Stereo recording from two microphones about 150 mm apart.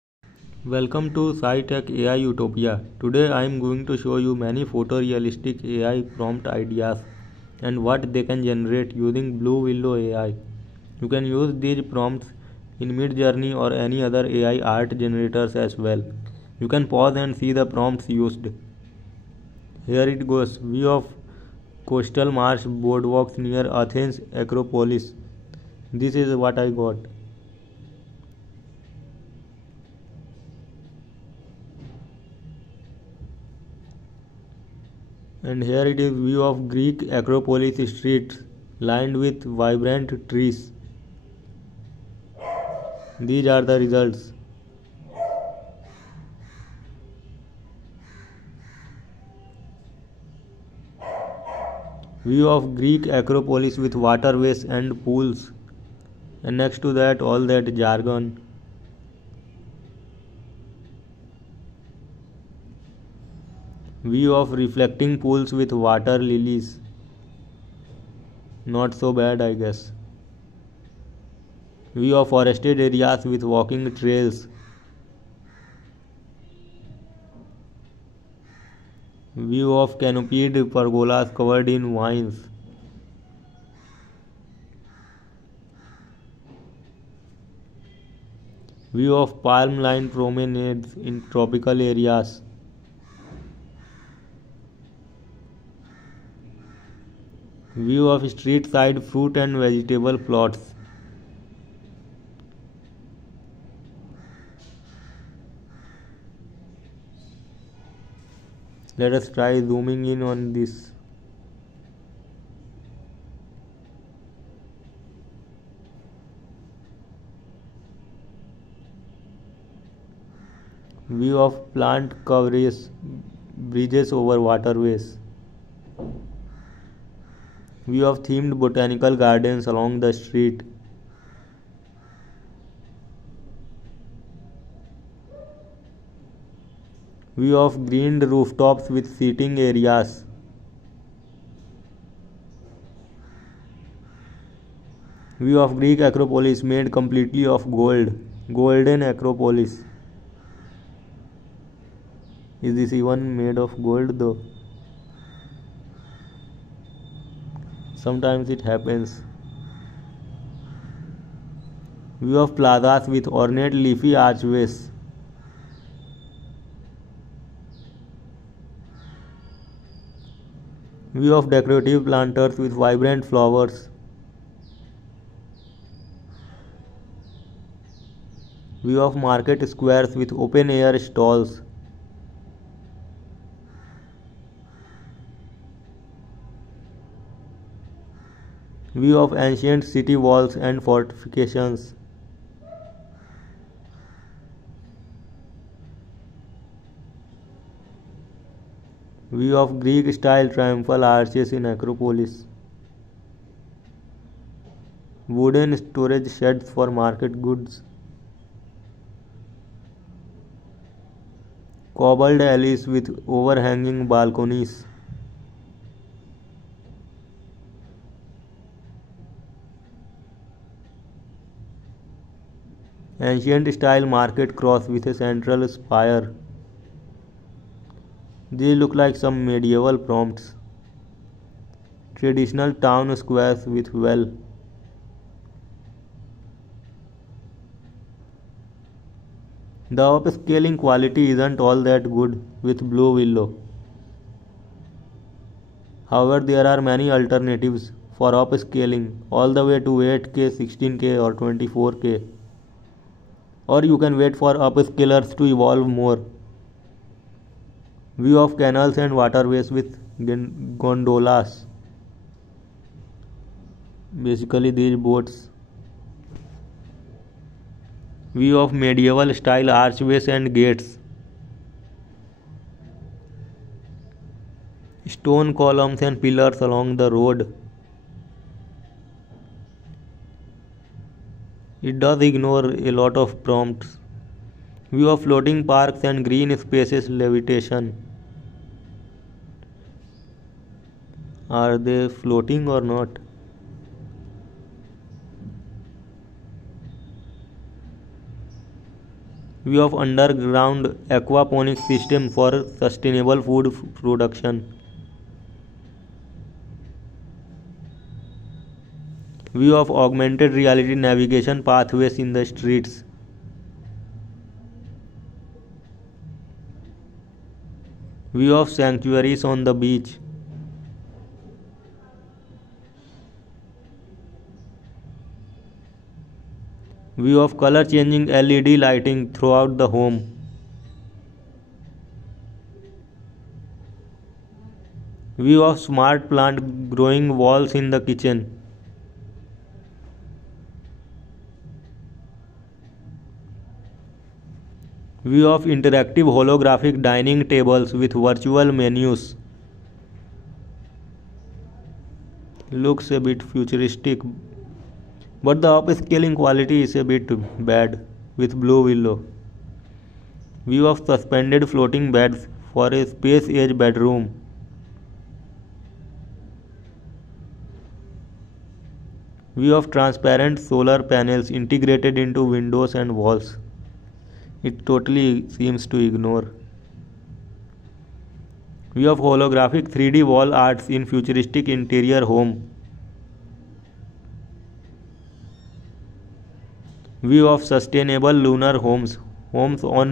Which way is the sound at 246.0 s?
25° left (ahead or behind).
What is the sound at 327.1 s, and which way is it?
A man's voice, 15° left (ahead or behind).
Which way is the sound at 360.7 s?
20° left (ahead or behind).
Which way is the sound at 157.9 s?
25° left (ahead or behind).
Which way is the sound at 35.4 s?
20° left (ahead or behind).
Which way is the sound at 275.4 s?
15° left (ahead or behind).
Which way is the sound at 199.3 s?
20° left (ahead or behind).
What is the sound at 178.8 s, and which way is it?
Speech, 20° left (ahead or behind).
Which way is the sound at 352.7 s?
20° left (ahead or behind).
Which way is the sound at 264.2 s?
35° left (ahead or behind).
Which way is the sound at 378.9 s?
15° left (ahead or behind).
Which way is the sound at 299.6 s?
15° left (ahead or behind).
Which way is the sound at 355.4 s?
25° left (ahead or behind).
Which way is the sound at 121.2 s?
25° left (ahead or behind).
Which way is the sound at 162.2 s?
25° left (ahead or behind).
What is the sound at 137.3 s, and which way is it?
Speech, 20° left (ahead or behind).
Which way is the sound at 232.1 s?
20° left (ahead or behind).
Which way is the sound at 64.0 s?
20° left (ahead or behind).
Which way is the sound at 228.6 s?
25° left (ahead or behind).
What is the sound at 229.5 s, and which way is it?
A man's voice, 25° left (ahead or behind).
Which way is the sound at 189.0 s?
20° left (ahead or behind).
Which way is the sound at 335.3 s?
15° left (ahead or behind).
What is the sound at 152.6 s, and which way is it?
Speech, 25° left (ahead or behind).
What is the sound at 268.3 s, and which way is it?
Speech, 15° left (ahead or behind).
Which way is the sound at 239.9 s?
25° left (ahead or behind).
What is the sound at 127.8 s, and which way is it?
Speech, 25° left (ahead or behind).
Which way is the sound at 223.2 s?
20° left (ahead or behind).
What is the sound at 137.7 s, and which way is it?
Speech, 25° left (ahead or behind).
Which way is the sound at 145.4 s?
15° left (ahead or behind).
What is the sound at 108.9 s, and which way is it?
Speech, 20° left (ahead or behind).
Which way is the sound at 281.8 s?
15° left (ahead or behind).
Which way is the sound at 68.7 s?
15° left (ahead or behind).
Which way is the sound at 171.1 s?
25° left (ahead or behind).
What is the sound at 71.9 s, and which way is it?
Speech, 20° left (ahead or behind).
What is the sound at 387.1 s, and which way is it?
A man's voice, 20° left (ahead or behind).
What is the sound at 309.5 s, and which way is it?
Speech, 20° left (ahead or behind).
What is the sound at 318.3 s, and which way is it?
Speech, 15° left (ahead or behind).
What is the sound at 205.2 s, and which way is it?
Speech, 20° left (ahead or behind).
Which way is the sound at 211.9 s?
20° left (ahead or behind).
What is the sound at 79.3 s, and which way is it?
Speech, 20° left (ahead or behind).